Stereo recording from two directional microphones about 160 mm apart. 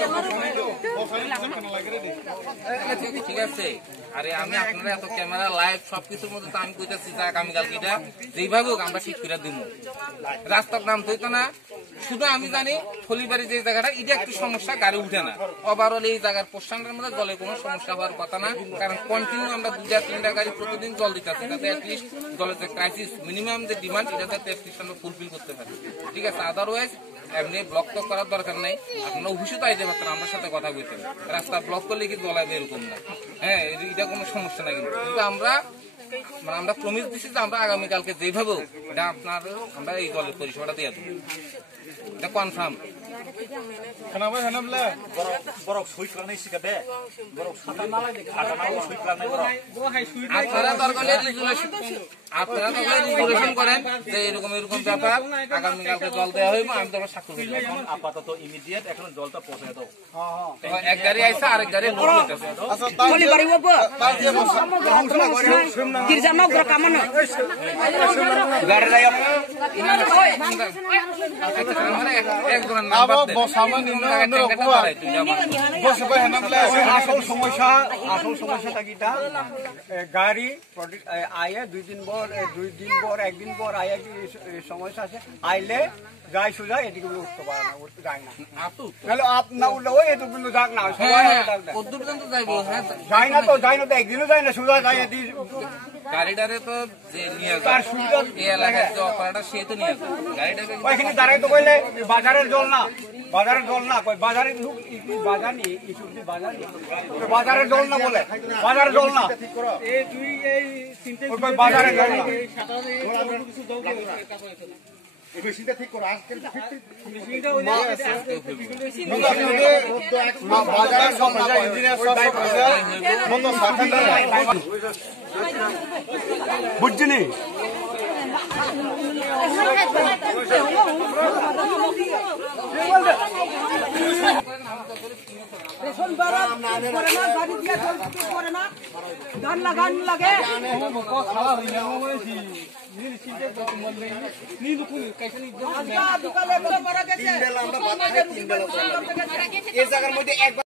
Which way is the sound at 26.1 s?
5° right (ahead or behind).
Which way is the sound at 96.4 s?
10° right (ahead or behind).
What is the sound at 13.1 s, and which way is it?
A man's voice, 15° right (ahead or behind).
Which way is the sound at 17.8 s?
5° right (ahead or behind).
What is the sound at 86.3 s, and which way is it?
Speech, 5° left (ahead or behind).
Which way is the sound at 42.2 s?
5° right (ahead or behind).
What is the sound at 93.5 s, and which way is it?
A man's voice, 20° left (ahead or behind).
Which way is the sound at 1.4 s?
40° right (ahead or behind).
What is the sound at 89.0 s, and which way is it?
A man's voice, 10° left (ahead or behind).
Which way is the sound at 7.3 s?
5° right (ahead or behind).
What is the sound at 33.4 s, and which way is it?
A man's voice, 5° right (ahead or behind).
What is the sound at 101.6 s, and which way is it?
A man's voice, 10° left (ahead or behind).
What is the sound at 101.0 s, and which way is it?
Speech, 25° left (ahead or behind).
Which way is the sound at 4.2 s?
10° right (ahead or behind).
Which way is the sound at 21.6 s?
5° right (ahead or behind).